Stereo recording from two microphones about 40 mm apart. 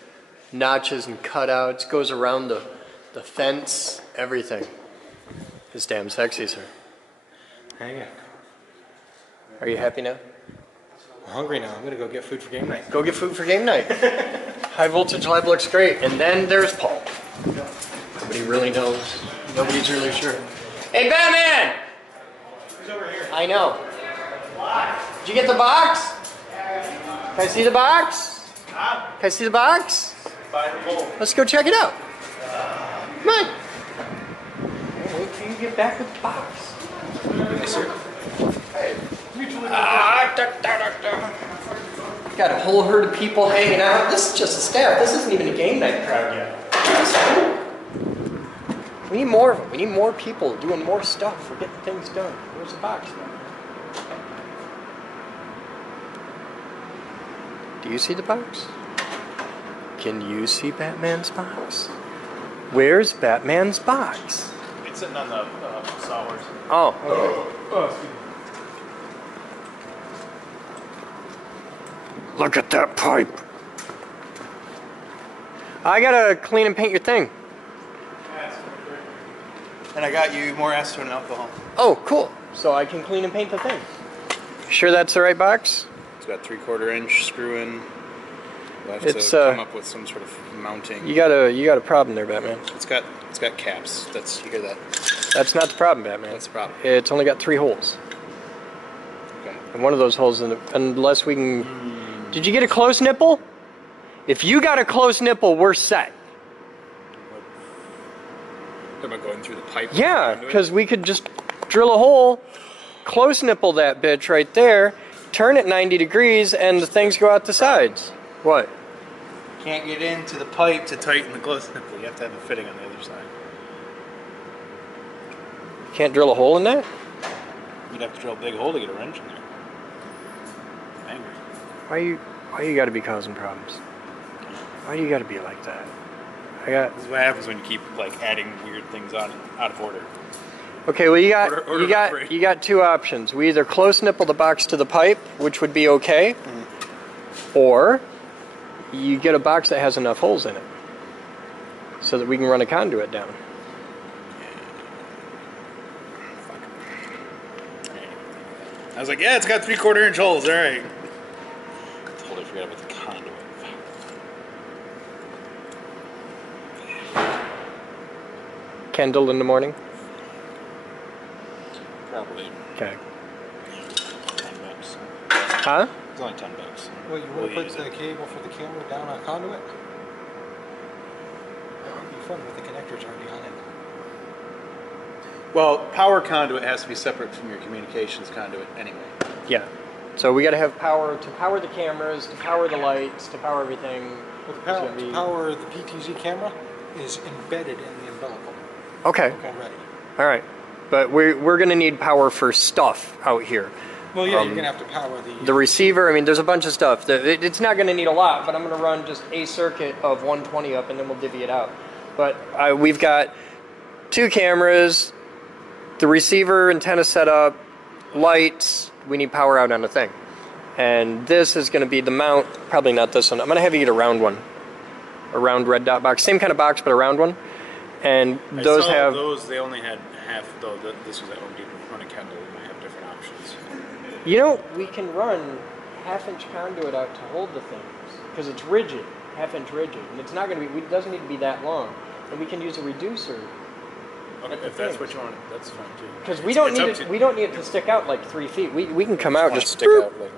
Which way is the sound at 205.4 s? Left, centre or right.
Right.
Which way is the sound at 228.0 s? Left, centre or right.
Right.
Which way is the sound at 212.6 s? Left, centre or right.
Right.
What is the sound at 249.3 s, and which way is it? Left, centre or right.
A man's voice, centre.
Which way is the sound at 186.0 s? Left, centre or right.
Centre.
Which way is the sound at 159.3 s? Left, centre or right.
Centre.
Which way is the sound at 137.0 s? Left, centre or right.
Centre.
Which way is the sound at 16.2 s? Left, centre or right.
Centre.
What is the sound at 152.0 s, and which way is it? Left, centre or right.
Speech, right.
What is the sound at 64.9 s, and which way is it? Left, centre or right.
Speech, centre.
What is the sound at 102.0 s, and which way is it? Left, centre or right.
Speech, right.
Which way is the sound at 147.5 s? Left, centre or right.
Right.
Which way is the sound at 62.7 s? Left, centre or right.
Right.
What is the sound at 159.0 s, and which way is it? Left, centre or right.
Speech, centre.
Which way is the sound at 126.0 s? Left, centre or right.
Centre.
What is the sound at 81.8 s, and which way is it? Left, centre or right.
Speech, centre.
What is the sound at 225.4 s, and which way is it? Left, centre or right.
Speech, right.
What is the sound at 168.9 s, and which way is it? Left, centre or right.
Speech, right.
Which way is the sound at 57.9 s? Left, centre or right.
Centre.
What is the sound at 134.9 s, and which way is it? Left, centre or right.
Speech, right.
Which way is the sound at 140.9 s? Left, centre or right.
Right.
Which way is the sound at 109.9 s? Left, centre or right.
Right.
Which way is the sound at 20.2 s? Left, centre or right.
Centre.